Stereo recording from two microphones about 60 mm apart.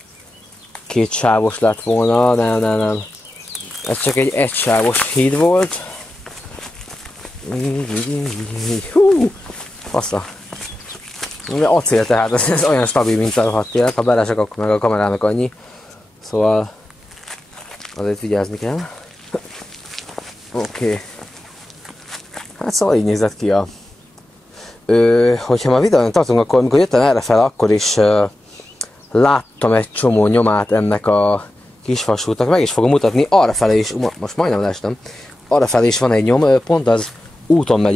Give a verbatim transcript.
két sávos lett volna, nem, nem, nem. Ez csak egy egysávos híd volt. Hú, fasza. Acél tehát, ez, ez olyan stabil, mint a rohadt élet. Ha belesek, akkor meg a kamerának annyi. Szóval azért vigyázni kell. Oké. Okay. Hát szóval így nézett ki a... Ö, hogyha már videón tartunk, akkor amikor jöttem erre fel, akkor is ö, láttam egy csomó nyomát ennek a kisvasútnak. Meg is fogom mutatni, arrafele is, most majdnem leestem, arrafele is van egy nyom, pont az úton megy.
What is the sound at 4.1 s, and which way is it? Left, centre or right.
Speech, left.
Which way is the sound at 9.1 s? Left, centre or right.
Centre.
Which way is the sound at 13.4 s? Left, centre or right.
Left.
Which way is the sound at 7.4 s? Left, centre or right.
Centre.